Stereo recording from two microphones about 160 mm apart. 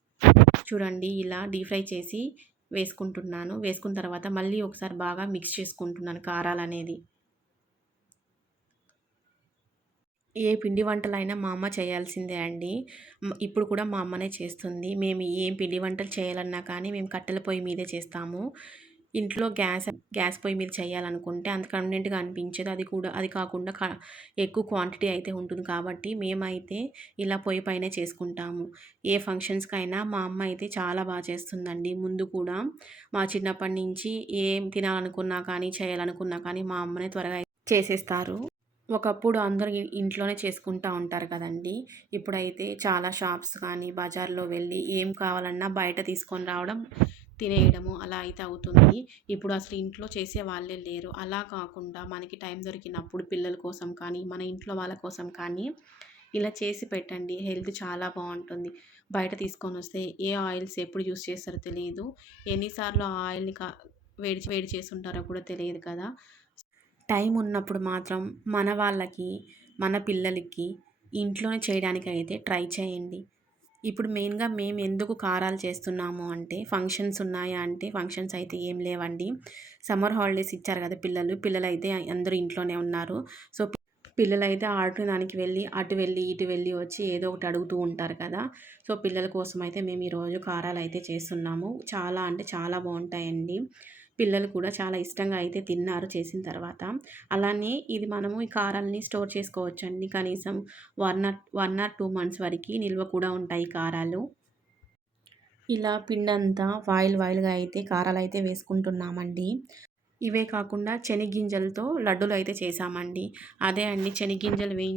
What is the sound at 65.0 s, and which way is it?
Speech, 10° left (ahead or behind).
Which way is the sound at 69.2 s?
10° right (ahead or behind).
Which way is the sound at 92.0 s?
15° right (ahead or behind).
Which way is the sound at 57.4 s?
5° left (ahead or behind).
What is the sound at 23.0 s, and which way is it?
Speech, 10° right (ahead or behind).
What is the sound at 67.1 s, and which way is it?
Speech, 15° right (ahead or behind).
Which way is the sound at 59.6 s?
15° left (ahead or behind).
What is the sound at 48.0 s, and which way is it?
Speech, centre (ahead or behind).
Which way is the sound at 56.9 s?
15° left (ahead or behind).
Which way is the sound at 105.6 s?
25° right (ahead or behind).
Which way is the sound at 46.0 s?
15° right (ahead or behind).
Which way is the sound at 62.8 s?
10° left (ahead or behind).